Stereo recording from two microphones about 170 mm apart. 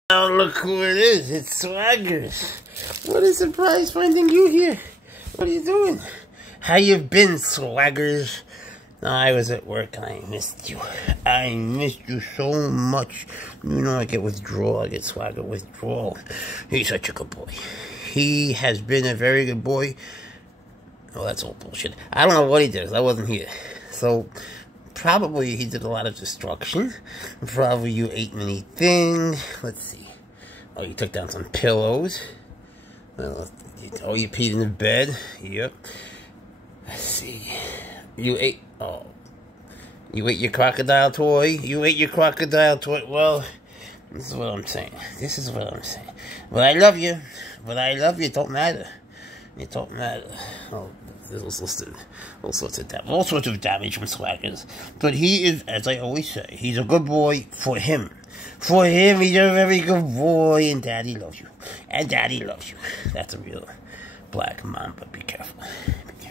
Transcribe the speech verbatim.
Oh, look who it is. It's Swaggers. What a surprise finding you here. What are you doing? How you been, Swaggers? No, I was at work and I missed you. I missed you so much. You know I get withdrawal. I get Swagger withdrawal. He's such a good boy. He has been a very good boy. Oh, that's all bullshit. I don't know what he did. I wasn't here. So, probably he did a lot of destruction. Probably you ate many things. Let's see. Oh, you took down some pillows. Oh, you peed in the bed. Yep. Let's see. You ate... Oh. You ate your crocodile toy. You ate your crocodile toy. Well, this is what I'm saying. This is what I'm saying. But I love you. But I love you. It don't matter. It don't matter. Oh, there's all sorts of, all sorts of damage. All sorts of damage from Swaggers. But he is, as I always say, he's a good boy for him. For him, he's a very good boy, and Daddy loves you. And Daddy loves you. That's a real black mamba. Be careful. Be careful.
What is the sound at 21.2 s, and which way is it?
Speech, centre (ahead or behind).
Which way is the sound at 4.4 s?
10° right (ahead or behind).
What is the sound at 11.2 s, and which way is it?
Speech, 5° right (ahead or behind).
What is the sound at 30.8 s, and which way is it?
Speech, 10° left (ahead or behind).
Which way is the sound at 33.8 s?
15° left (ahead or behind).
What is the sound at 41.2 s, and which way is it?
Speech, 15° left (ahead or behind).